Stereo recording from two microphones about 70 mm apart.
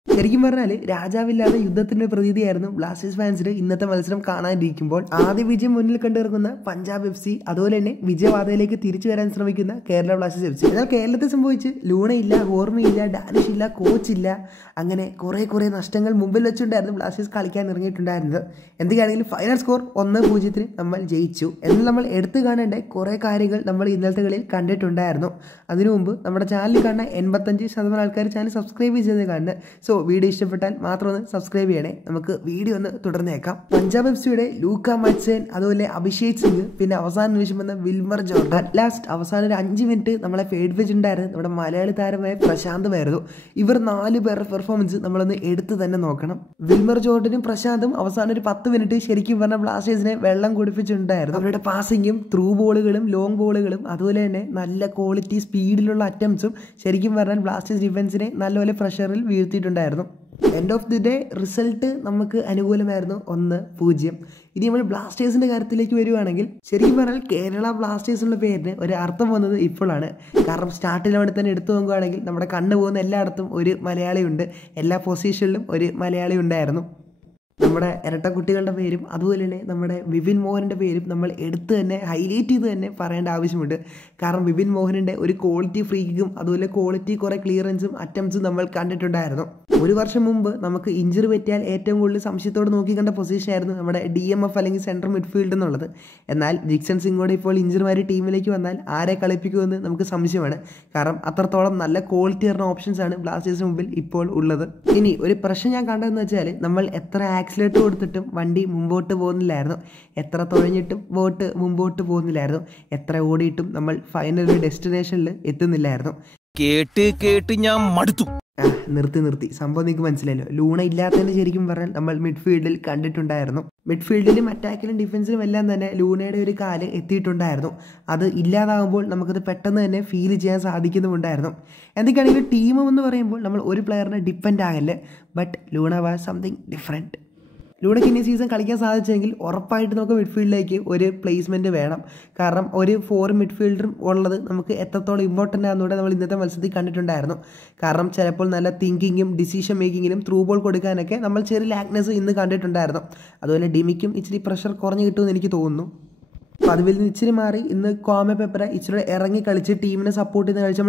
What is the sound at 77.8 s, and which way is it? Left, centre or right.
Speech, left.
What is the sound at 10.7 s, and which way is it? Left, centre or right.
Speech, left.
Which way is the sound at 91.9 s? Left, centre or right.
Left.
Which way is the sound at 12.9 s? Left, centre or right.
Left.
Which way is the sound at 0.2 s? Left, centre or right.
Left.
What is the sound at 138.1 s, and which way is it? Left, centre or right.
Speech, left.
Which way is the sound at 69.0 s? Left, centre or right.
Left.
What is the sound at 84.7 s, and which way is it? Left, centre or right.
Speech, centre.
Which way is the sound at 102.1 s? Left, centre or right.
Centre.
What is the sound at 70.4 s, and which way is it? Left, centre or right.
Speech, left.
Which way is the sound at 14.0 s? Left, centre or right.
Left.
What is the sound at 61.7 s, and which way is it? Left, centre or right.
Speech, left.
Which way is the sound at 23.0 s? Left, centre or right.
Left.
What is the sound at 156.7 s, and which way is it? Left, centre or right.
Speech, left.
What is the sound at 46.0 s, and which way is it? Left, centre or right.
Speech, left.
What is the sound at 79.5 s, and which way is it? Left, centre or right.
Speech, left.